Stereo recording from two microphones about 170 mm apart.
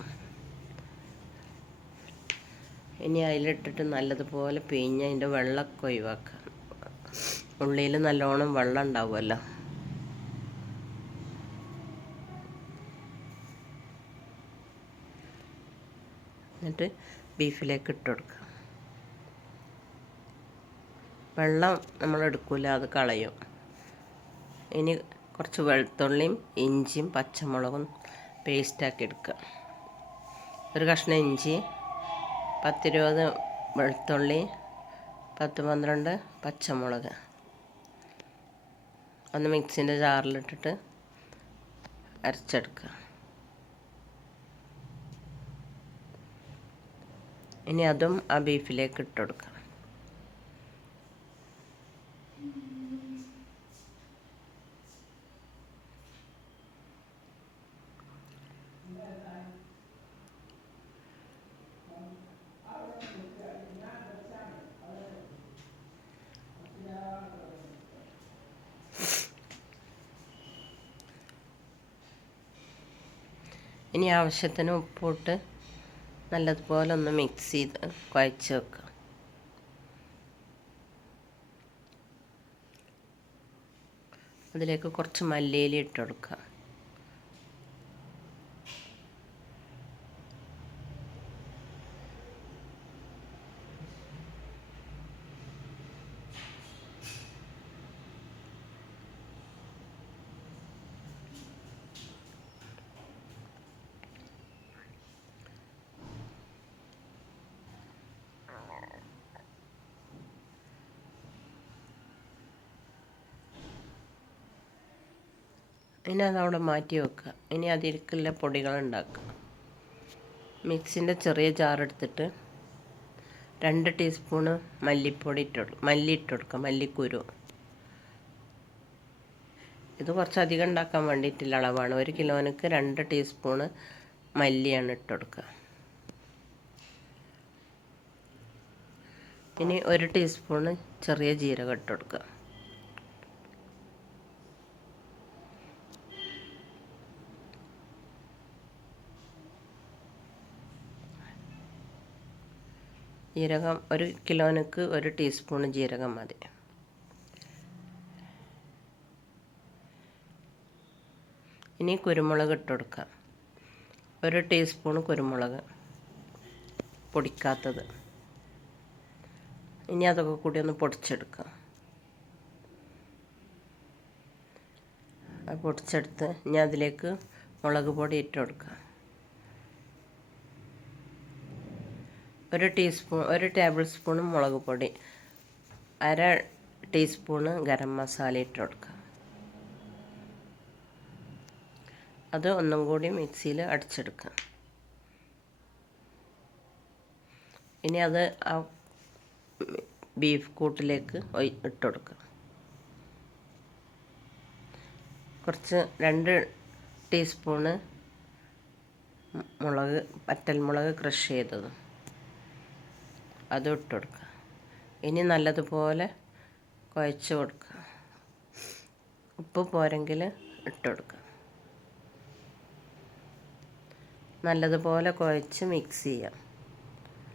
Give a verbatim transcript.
ഇനി അതിലിട്ടിട്ട് നല്ലതുപോലെ പിഴിഞ്ഞ് അതിൻ്റെ വെള്ളമൊക്കെ ഒഴിവാക്കുക. ഉള്ളിൽ നല്ലോണം വെള്ളം ഉണ്ടാവുമല്ലോ. എന്നിട്ട് ബീഫിലേക്ക് ഇട്ട് കൊടുക്കുക. വെള്ളം നമ്മൾ എടുക്കില്ല, അത് കളയും. ഇനി കുറച്ച് വെളുത്തുള്ളിയും ഇഞ്ചിയും പച്ചമുളകും പേസ്റ്റാക്കി എടുക്കുക. ഒരു കഷ്ണം ഇഞ്ചി, പത്തിരുപത് വെളുത്തുള്ളി, പത്ത് പന്ത്രണ്ട് പച്ചമുളക് ഒന്ന് മിക്സിൻ്റെ ജാറിലിട്ടിട്ട് അരച്ചെടുക്കുക. ഇനി അതും ആ ബീഫിലേക്ക് ഇട്ട് കൊടുക്കുക. ഇനി ആവശ്യത്തിന് ഉപ്പിട്ട് നല്ലതുപോലെ ഒന്ന് മിക്സ് ചെയ്ത് കുഴച്ച് വെക്കുക. അതിലേക്ക് കുറച്ച് മല്ലിയില ഇട്ട് കൊടുക്കുക. ഇനി അതവിടെ മാറ്റി വെക്കുക. ഇനി അതിലേക്കുള്ള പൊടികൾ ഉണ്ടാക്കുക. മിക്സിൻ്റെ ചെറിയ ജാറെടുത്തിട്ട് രണ്ട് ടീസ്പൂണ് മല്ലിപ്പൊടി ഇട്ട് മല്ലി ഇട്ട് കൊടുക്കുക. മല്ലിക്കുരു ഇത് കുറച്ചധികം ഉണ്ടാക്കാൻ വേണ്ടിയിട്ടുള്ള അളവാണ്. ഒരു കിലോനക്ക് രണ്ട് ടീസ്പൂണ് മല്ലിയാണ് ഇട്ട് കൊടുക്കുക. ഇനി ഒരു ടീസ്പൂണ് ചെറിയ ജീരകം ഇട്ട് കൊടുക്കുക. ജീരകം ഒരു കിലോനക്ക് ഒരു ടീസ്പൂൺ ജീരകം മതി. ഇനി കുരുമുളക് ഇട്ട് കൊടുക്കാം. ഒരു ടീസ്പൂൺ കുരുമുളക് പൊടിക്കാത്തത്. ഇനി അതൊക്കെ കൂടി ഒന്ന് പൊടിച്ചെടുക്കാം. അത് പൊടിച്ചെടുത്ത് ഇനി അതിലേക്ക് മുളക് പൊടി ഇട്ട് കൊടുക്കാം. ഒരു ടീസ്പൂൺ ഒരു ടേബിൾ സ്പൂൺ മുളക് പൊടി, അര ടീസ്പൂണ് ഗരം മസാല ഇട്ട് കൊടുക്കുക. അത് ഒന്നും കൂടി മിക്സിയിൽ അടിച്ചെടുക്കുക. ഇനി അത് ആ ബീഫ് കൂട്ടിലേക്ക് ഇട്ട് കൊടുക്കുക. കുറച്ച് രണ്ട് ടീസ്പൂണ് മുളക് വറ്റൽമുളക് ക്രഷ് ചെയ്തത് അതും ഇട്ട് കൊടുക്കുക. ഇനി നല്ലതുപോലെ കുഴച്ച് കൊടുക്കുക. ഉപ്പ് പോരെങ്കിൽ ഇട്ട് കൊടുക്കുക. നല്ലതുപോലെ കുഴച്ച് മിക്സ് ചെയ്യാം.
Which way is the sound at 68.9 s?
10° right (ahead or behind).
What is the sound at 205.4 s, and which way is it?
Speech, 15° right (ahead or behind).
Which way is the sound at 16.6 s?
15° right (ahead or behind).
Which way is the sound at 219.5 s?
10° right (ahead or behind).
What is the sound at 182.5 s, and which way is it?
Speech, centre (ahead or behind).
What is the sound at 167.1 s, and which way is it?
Speech, centre (ahead or behind).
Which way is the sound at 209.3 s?
20° right (ahead or behind).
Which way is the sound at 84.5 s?
Centre (ahead or behind).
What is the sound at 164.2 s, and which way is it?
Speech, 5° right (ahead or behind).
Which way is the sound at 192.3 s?
5° right (ahead or behind).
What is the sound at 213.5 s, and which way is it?
Speech, centre (ahead or behind).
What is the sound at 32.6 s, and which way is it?
Speech, centre (ahead or behind).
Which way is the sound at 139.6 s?
10° right (ahead or behind).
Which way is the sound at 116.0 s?
10° right (ahead or behind).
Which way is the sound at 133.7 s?
Centre (ahead or behind).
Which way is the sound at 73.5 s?
Centre (ahead or behind).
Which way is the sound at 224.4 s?
5° right (ahead or behind).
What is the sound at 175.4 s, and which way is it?
Speech, centre (ahead or behind).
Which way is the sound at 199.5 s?
10° right (ahead or behind).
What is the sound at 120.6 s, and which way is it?
Speech, centre (ahead or behind).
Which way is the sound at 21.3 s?
15° right (ahead or behind).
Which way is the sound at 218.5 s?
15° right (ahead or behind).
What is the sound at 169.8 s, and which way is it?
Speech, centre (ahead or behind).